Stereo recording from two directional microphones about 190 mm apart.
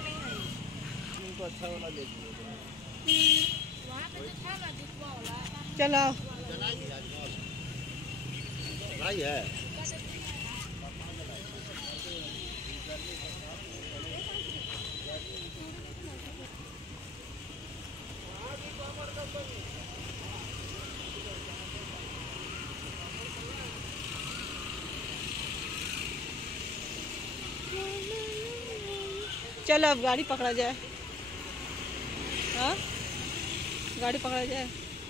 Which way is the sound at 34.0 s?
Centre (ahead or behind).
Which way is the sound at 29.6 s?
5° right (ahead or behind).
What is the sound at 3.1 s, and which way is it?
Vehicle, 55° right (ahead or behind).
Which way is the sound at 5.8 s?
15° right (ahead or behind).